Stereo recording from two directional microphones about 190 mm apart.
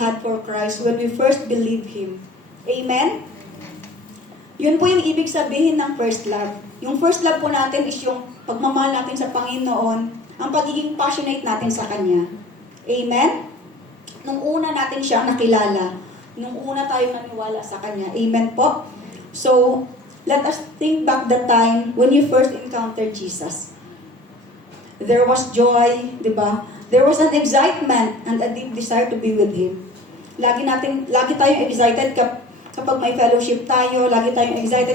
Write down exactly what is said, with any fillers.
had for Christ when we first believed Him. Amen? Yun po yung ibig sabihin ng first love. Yung first love po natin is yung pagmamahal natin sa Panginoon, ang pagiging passionate natin sa Kanya. Amen? Nung una natin siyang nakilala, nung una tayo naniwala sa Kanya. Amen po? So, let us think back the time when you first encountered Jesus. There was joy, di ba? There was an excitement and a deep desire to be with Him. Lagi natin, lagi tayong excited kapag may fellowship tayo, lagi tayong excited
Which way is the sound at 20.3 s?
40° right (ahead or behind).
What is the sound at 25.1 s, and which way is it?
Speech, 40° right (ahead or behind).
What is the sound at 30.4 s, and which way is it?
Speech, 40° right (ahead or behind).